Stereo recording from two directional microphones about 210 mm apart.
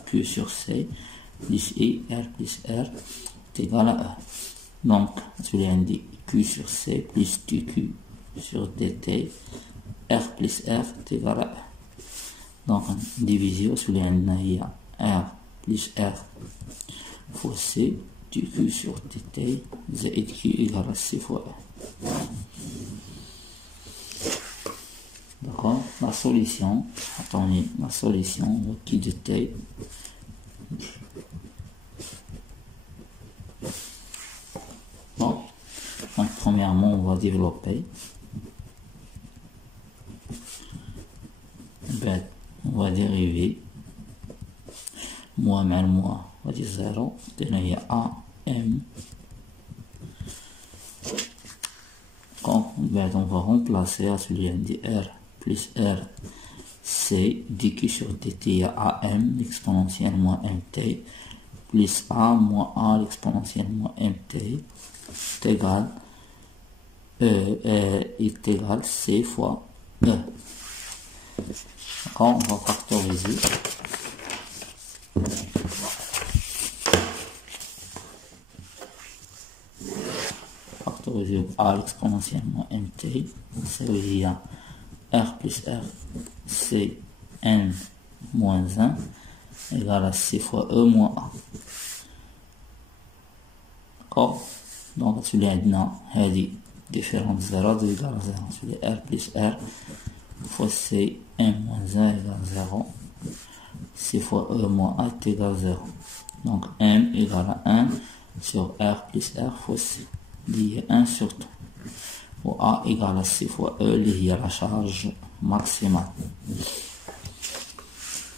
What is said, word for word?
Q sur C plus I, R plus R est égal à E. Donc, cela indique Q sur C plus deux Q sur dt, R plus R est égal à E. Donc, division, cela indique R plus R fois C, deux Q sur dt, Z Q égale à C fois E. D'accord? La solution, attendez, la solution, Q de T, bon, donc premièrement, on va développer, ben, on va dériver, moins mal moins, on va dire zéro, il y a A, M, quand ben, on va remplacer à celui de R plus R, C, dq sur dt à am, l'exponentielle moins mt, plus a moins a, l'exponentielle moins mt, est égal, E est égal C fois E. Quand on va factoriser, factoriser a, l'exponentielle moins mt, ça veut dire R plus R, C, N moins un égale à C fois E moins A. D'accord? Donc, celui là, il dit différence zéro égale à zéro. Celui R plus R fois C, N moins un égale à zéro. C fois E moins A est égal à zéro. Donc, M égale à un sur R plus R fois C. Lié un sur deux. Où A égale à C fois E lié à la charge maximale.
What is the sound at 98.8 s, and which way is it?
Speech, 30° left (ahead or behind).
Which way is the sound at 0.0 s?
30° left (ahead or behind).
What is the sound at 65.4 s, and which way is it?
Speech, 25° left (ahead or behind).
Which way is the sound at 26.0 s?
35° left (ahead or behind).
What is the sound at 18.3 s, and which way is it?
Speech, 25° left (ahead or behind).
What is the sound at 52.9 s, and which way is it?
Speech, 30° left (ahead or behind).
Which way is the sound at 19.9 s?
25° left (ahead or behind).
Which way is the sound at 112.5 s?
30° left (ahead or behind).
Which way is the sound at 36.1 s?
30° left (ahead or behind).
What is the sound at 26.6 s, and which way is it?
Speech, 30° left (ahead or behind).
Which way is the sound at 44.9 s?
30° left (ahead or behind).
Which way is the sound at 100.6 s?
30° left (ahead or behind).